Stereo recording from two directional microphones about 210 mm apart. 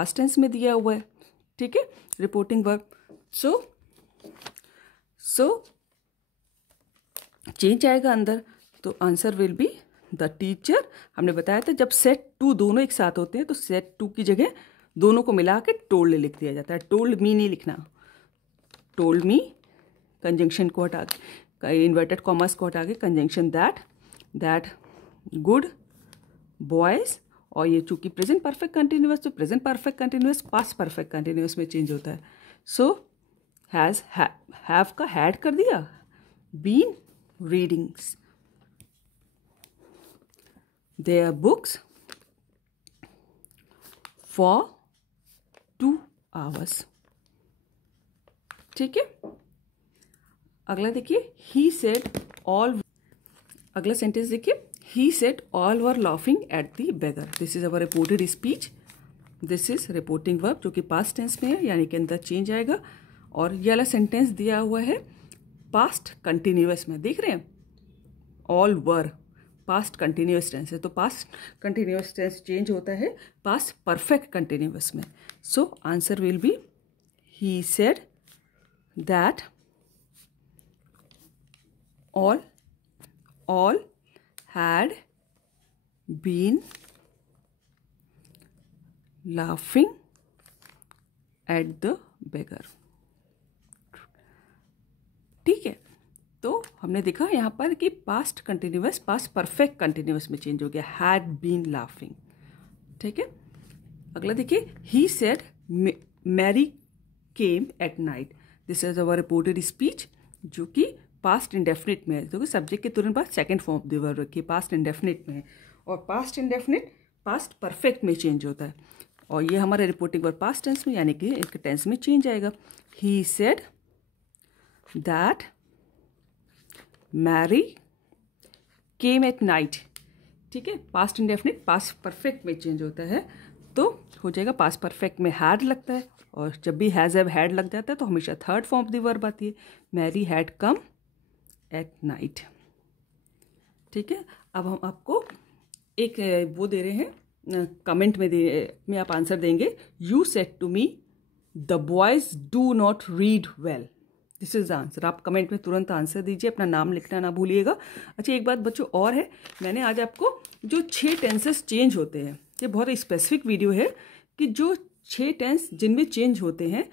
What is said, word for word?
Past tense में दिया हुआ है, ठीक है, रिपोर्टिंग वर्ब। सो सो चेंज आएगा अंदर, तो answer will be the teacher. हमने बताया था जब सेट टू दोनों एक साथ होते हैं तो सेट टू की जगह दोनों को मिला के टोल्ड लिख दिया जाता है। टोल्ड मी नहीं लिखना, टोल्ड मी कंजंक्शन को हटा के, इन्वर्टेड कॉमर्स को हटा के conjunction that that good boys, और ये चूंकि प्रेजेंट परफेक्ट कंटिन्यूअस, तो present perfect continuous past perfect continuous में चेंज होता है। सो हैज़ हैव का हैड कर दिया, been readings their books for two hours, ठीक है। अगला देखिए, ही सेड ऑल, अगला सेंटेंस देखिए, he said all were laughing at the beggar. This is our reported speech. This is reporting verb जो कि past tense में है, यानी कि अंदर चेंज आएगा। और ये वाला सेंटेंस दिया हुआ है past continuous में, देख रहे हैं, all were past continuous tense है, तो past continuous tense चेंज होता है past perfect continuous में। So answer will be he said that all all had been laughing at the beggar, ठीक है। तो हमने देखा यहाँ पर कि past continuous past perfect continuous में चेंज हो गया, हैड बीन लाफिंग, ठीक है। अगला देखिए, he said Mary came at night. This is our reported speech जो कि पास्ट इंडेफिनिट में है, क्योंकि सब्जेक्ट के तुरंत बाद second form of the verb रखिए, पास्ट इंडेफिनिट में है, और पास्ट इंडेफिनिट पास्ट परफेक्ट में चेंज होता है, और ये हमारा रिपोर्टिंग वर्ब पास्ट टेंस में, यानी कि इसके टेंस में चेंज आएगा। He said that Mary came at night, ठीक है, पास्ट इंडेफिनिट पास्ट परफेक्ट में चेंज होता है, तो हो जाएगा पास्ट परफेक्ट में हैड लगता है, और जब भी हैज़ हैव हैड लग जाता है तो हमेशा third form of the verb आती है, Mary had come at night, ठीक है। अब हम आपको एक वो दे रहे हैं, कमेंट में दे में आप आंसर देंगे, you said to me the boys do not read well, this is the answer. आप कमेंट में तुरंत आंसर दीजिए, अपना नाम लिखना ना भूलिएगा। अच्छा, एक बात बच्चों और है, मैंने आज आपको जो छः टेंसेस चेंज होते हैं, ये बहुत स्पेसिफिक वीडियो है कि जो छः टेंस जिनमें चेंज होते हैं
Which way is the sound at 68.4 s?
40° left (ahead or behind).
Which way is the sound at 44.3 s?
45° left (ahead or behind).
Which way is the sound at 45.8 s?
40° left (ahead or behind).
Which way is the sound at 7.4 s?
50° left (ahead or behind).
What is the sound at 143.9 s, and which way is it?
Speech, 40° left (ahead or behind).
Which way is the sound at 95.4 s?
40° left (ahead or behind).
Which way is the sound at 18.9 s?
40° left (ahead or behind).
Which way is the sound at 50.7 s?
35° left (ahead or behind).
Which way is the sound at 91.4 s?
40° left (ahead or behind).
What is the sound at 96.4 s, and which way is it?
A woman's voice, 40° left (ahead or behind).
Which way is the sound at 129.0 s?
40° left (ahead or behind).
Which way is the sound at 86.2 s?
40° left (ahead or behind).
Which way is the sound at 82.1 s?
45° left (ahead or behind).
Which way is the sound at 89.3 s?
40° left (ahead or behind).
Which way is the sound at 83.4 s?
40° left (ahead or behind).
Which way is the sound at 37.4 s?
45° left (ahead or behind).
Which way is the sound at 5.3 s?
40° left (ahead or behind).